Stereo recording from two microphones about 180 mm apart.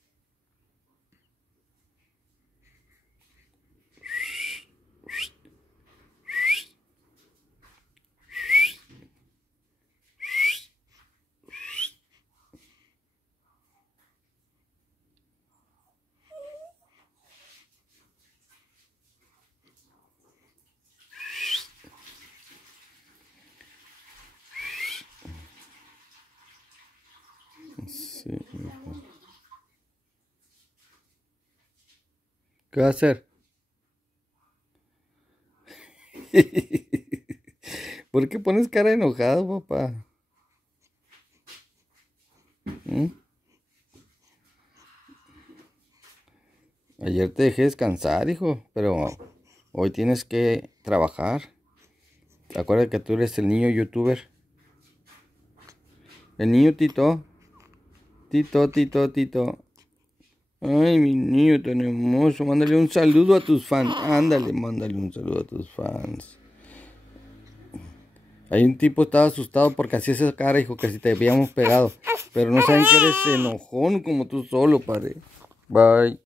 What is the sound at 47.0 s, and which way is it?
Speech, 5° right (ahead or behind).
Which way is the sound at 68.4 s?
5° left (ahead or behind).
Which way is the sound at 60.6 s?
Centre (ahead or behind).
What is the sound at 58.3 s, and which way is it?
Speech, centre (ahead or behind).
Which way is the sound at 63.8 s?
25° right (ahead or behind).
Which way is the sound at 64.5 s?
Centre (ahead or behind).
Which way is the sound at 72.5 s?
15° right (ahead or behind).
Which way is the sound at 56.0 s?
Centre (ahead or behind).